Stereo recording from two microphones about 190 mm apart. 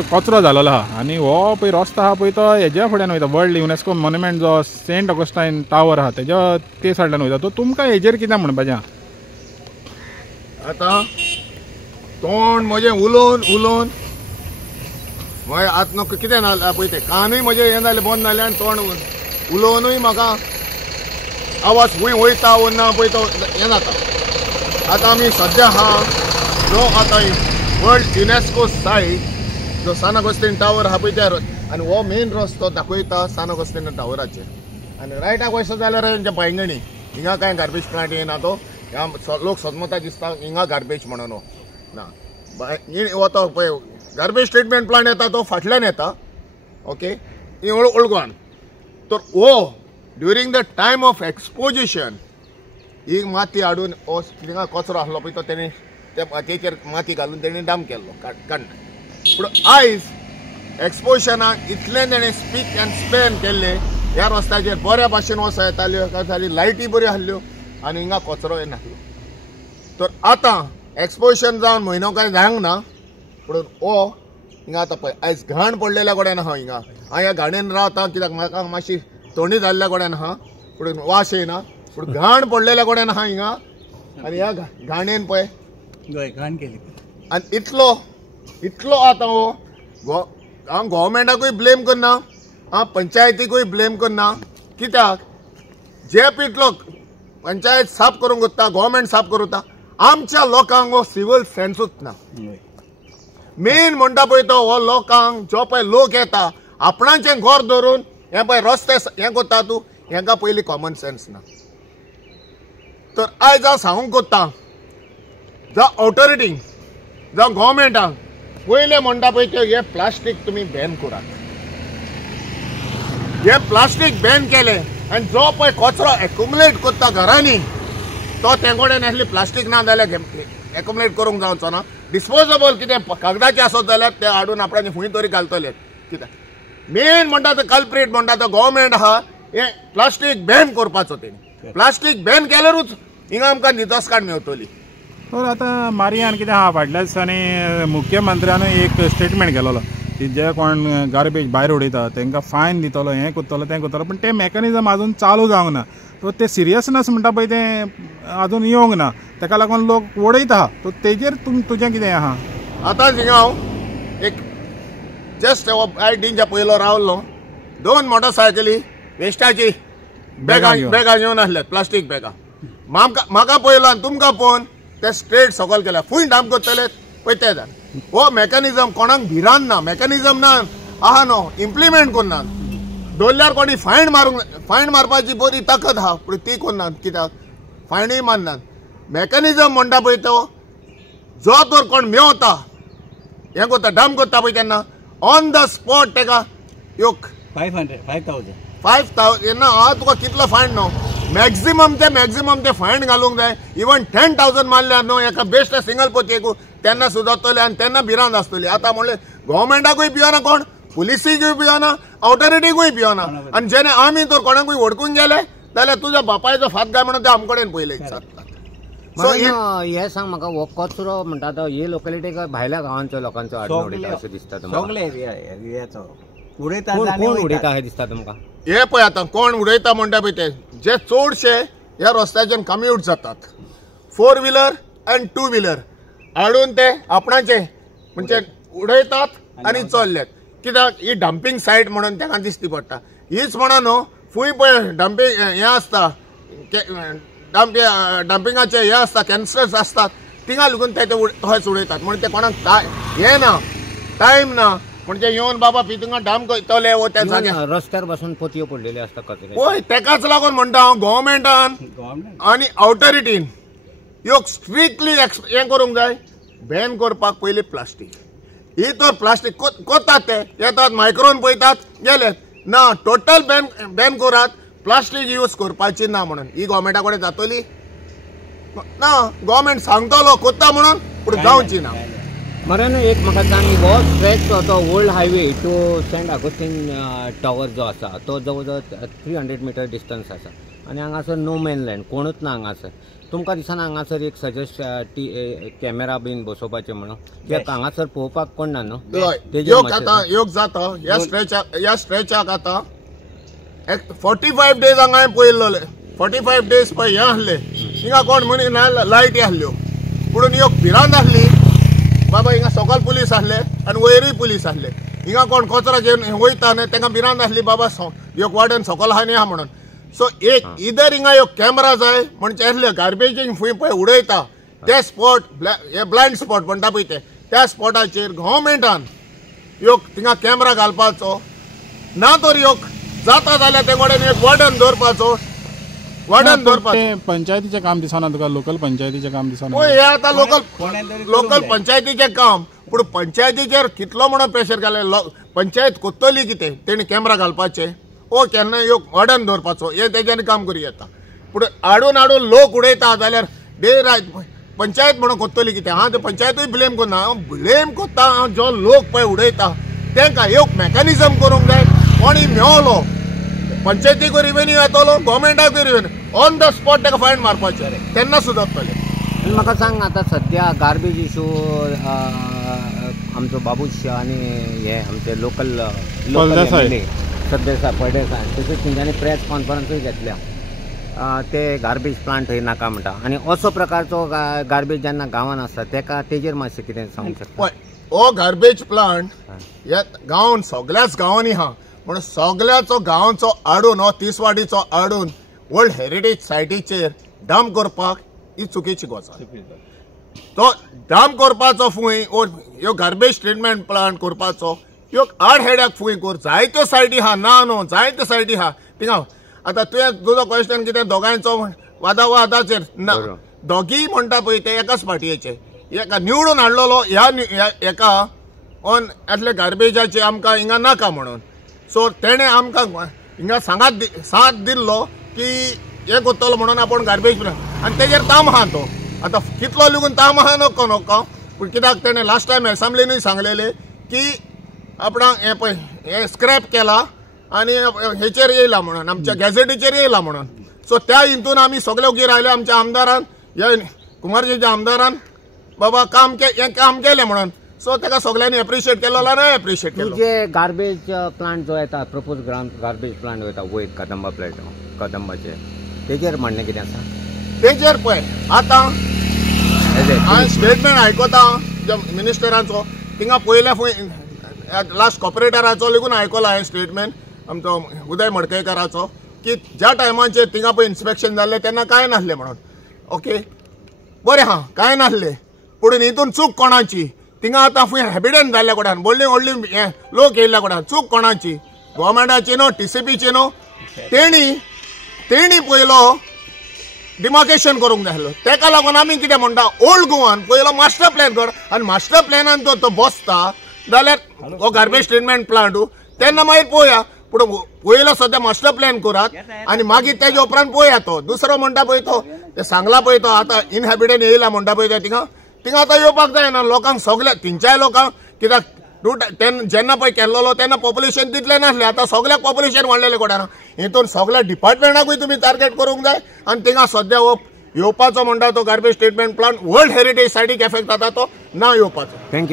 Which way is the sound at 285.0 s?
25° left (ahead or behind).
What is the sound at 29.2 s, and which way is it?
Vehicle, 50° left (ahead or behind).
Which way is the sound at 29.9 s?
20° left (ahead or behind).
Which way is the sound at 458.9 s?
55° left (ahead or behind).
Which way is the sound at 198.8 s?
15° left (ahead or behind).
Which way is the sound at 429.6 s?
15° left (ahead or behind).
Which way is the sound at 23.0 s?
45° right (ahead or behind).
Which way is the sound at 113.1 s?
15° left (ahead or behind).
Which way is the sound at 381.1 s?
15° left (ahead or behind).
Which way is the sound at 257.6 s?
30° left (ahead or behind).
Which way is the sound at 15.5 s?
15° left (ahead or behind).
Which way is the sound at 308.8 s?
10° left (ahead or behind).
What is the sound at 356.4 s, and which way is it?
A man's voice, 15° left (ahead or behind).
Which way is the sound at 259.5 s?
10° left (ahead or behind).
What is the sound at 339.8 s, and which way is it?
A man's voice, 10° left (ahead or behind).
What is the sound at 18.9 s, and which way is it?
Vehicle, 50° right (ahead or behind).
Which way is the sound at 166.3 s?
15° left (ahead or behind).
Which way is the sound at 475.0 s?
15° left (ahead or behind).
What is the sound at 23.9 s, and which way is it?
Engine knocking, 40° right (ahead or behind).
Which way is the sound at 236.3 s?
5° left (ahead or behind).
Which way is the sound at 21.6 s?
10° left (ahead or behind).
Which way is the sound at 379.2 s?
20° left (ahead or behind).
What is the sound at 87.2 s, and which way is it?
Speech, 20° left (ahead or behind).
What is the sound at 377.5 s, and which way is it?
Speech, 20° left (ahead or behind).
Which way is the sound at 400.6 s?
10° left (ahead or behind).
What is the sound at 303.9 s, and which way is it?
A man's voice, 15° left (ahead or behind).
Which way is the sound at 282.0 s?
55° left (ahead or behind).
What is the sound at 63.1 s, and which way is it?
Speech, 10° left (ahead or behind).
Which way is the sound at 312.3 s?
15° left (ahead or behind).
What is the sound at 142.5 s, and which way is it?
A man's voice, 10° left (ahead or behind).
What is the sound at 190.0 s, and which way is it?
A man's voice, 15° left (ahead or behind).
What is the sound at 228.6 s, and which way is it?
A man's voice, centre (ahead or behind).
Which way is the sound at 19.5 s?
20° left (ahead or behind).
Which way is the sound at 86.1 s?
55° left (ahead or behind).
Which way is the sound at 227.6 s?
35° left (ahead or behind).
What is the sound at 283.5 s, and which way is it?
Speech, 30° left (ahead or behind).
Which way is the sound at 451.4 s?
20° left (ahead or behind).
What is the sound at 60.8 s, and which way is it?
Speech, 15° left (ahead or behind).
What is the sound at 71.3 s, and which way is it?
A man's voice, 15° left (ahead or behind).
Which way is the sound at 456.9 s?
55° left (ahead or behind).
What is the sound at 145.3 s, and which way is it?
Speech, 15° right (ahead or behind).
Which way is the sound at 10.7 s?
10° left (ahead or behind).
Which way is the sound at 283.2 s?
50° left (ahead or behind).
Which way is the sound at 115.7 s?
15° left (ahead or behind).